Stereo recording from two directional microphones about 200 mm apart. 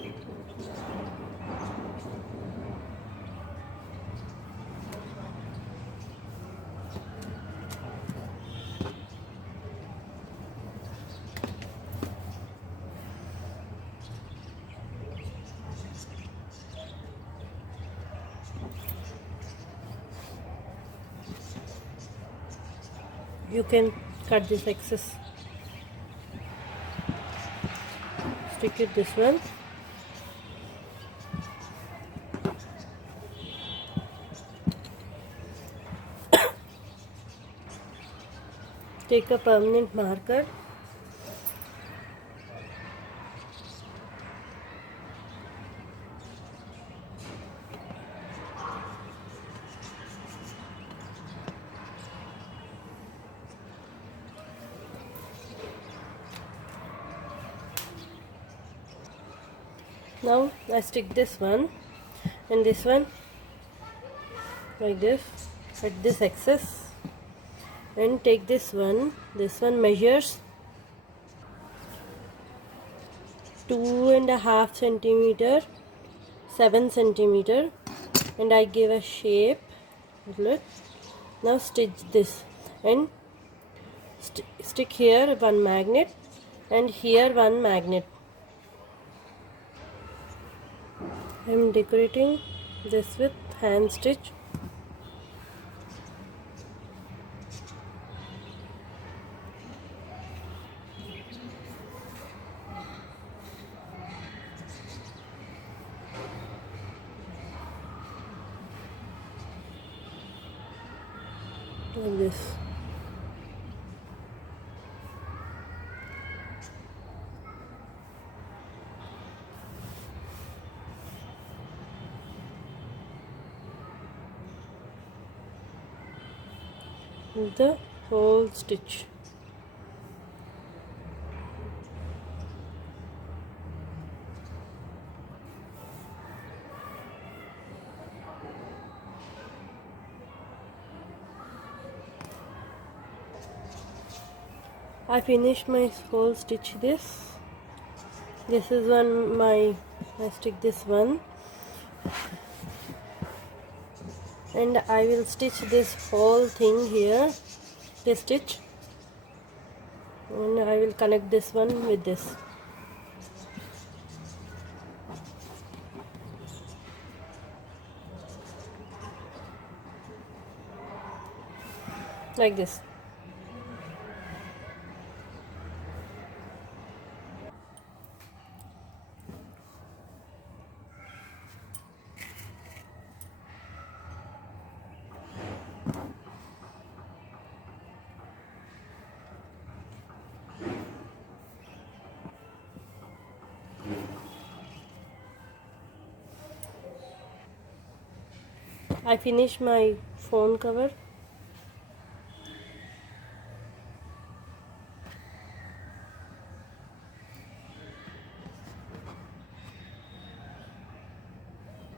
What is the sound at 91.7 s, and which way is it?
A woman's voice, 50° right (ahead or behind).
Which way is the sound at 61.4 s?
40° right (ahead or behind).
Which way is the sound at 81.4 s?
30° right (ahead or behind).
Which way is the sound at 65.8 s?
40° right (ahead or behind).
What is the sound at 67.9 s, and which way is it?
A woman's voice, 35° right (ahead or behind).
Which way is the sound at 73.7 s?
30° right (ahead or behind).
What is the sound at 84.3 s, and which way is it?
Speech, 30° right (ahead or behind).